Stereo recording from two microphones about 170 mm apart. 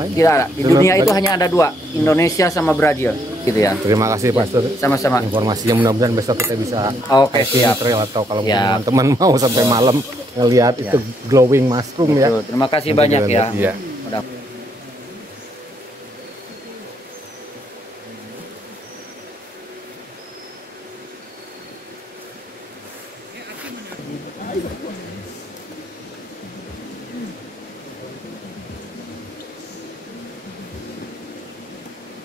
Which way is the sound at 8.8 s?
20° right (ahead or behind).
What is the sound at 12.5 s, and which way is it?
Speech, 30° left (ahead or behind).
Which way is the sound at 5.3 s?
25° right (ahead or behind).